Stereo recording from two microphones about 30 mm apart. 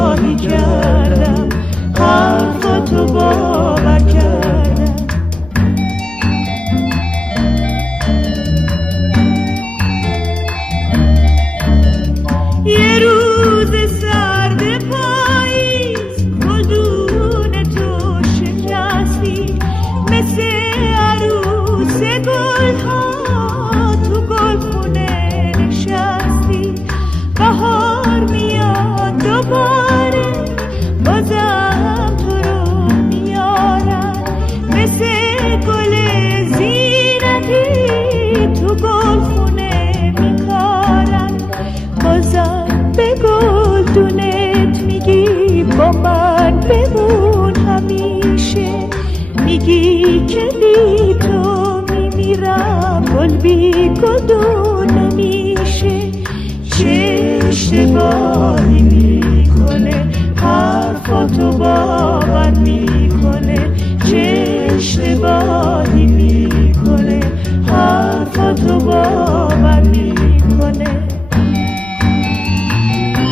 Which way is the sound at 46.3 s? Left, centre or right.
Left.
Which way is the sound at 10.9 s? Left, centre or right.
Left.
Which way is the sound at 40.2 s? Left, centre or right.
Left.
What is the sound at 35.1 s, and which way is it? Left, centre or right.
Music, left.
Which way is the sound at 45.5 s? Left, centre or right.
Centre.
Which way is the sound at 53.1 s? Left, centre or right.
Left.